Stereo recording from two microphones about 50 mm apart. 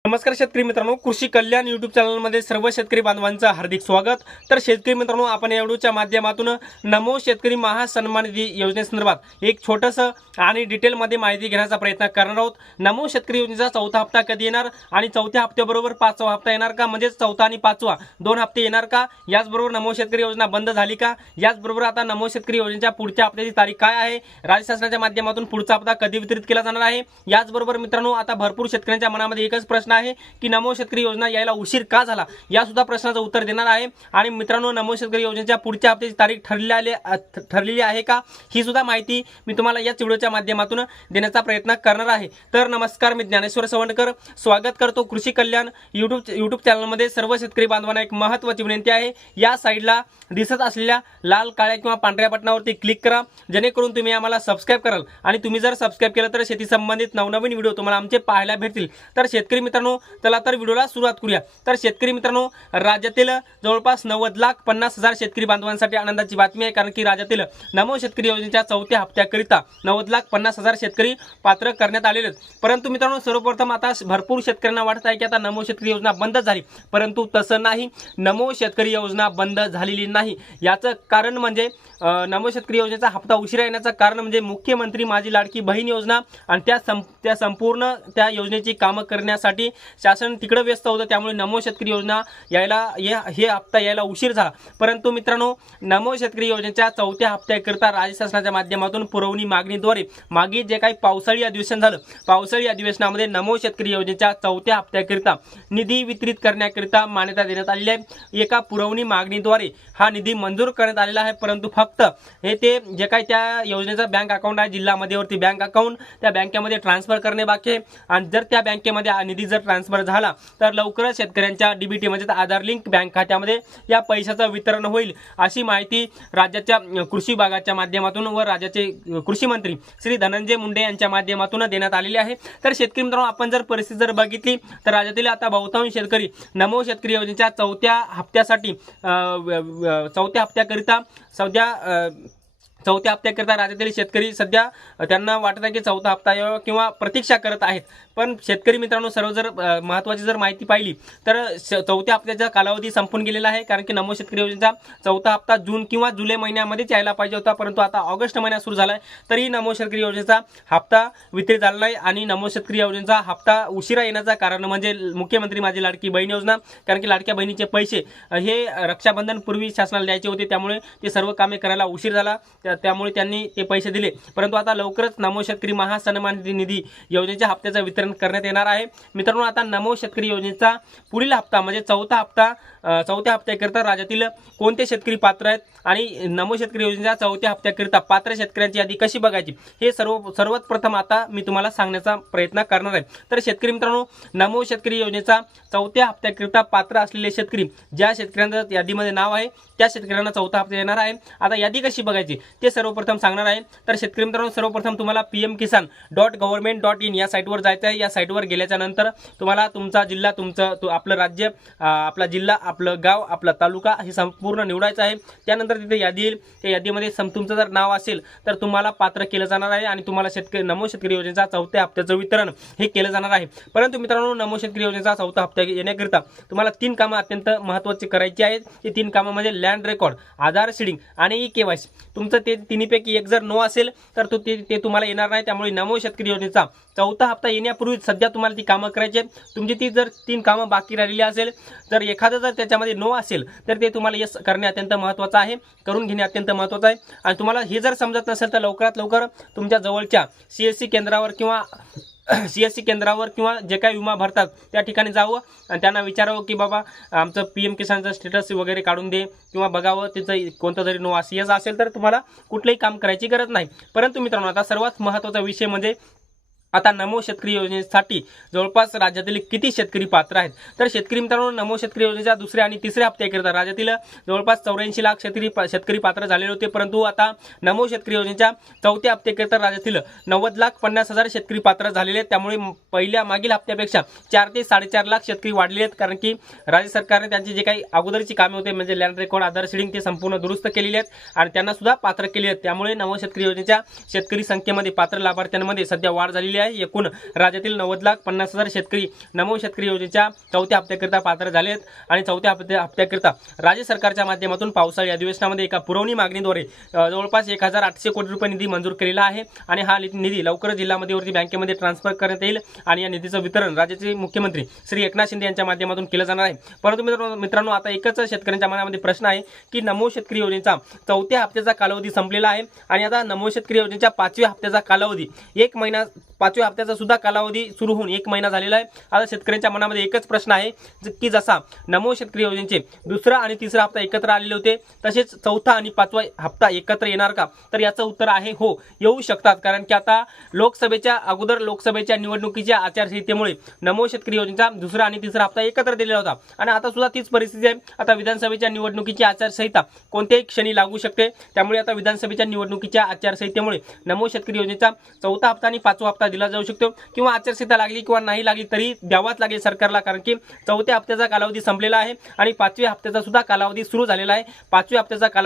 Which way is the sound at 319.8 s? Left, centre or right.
Left.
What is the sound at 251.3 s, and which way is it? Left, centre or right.
Speech, left.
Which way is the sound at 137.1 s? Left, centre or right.
Centre.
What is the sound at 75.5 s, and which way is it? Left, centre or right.
A man's voice, left.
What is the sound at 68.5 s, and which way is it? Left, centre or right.
Speech, centre.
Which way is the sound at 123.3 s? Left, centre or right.
Left.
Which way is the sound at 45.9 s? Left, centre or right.
Centre.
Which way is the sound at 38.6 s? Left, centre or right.
Centre.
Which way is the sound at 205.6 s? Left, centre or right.
Centre.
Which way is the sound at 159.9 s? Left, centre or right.
Centre.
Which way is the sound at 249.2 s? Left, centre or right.
Left.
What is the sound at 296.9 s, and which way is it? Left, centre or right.
Speech, centre.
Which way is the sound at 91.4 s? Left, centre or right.
Centre.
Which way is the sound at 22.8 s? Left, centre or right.
Left.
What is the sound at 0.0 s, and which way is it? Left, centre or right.
Speech, centre.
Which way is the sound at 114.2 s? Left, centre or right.
Centre.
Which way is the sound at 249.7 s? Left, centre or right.
Centre.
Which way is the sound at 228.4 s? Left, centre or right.
Centre.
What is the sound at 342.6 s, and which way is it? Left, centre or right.
Speech, centre.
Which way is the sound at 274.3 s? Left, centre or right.
Centre.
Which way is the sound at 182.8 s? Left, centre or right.
Centre.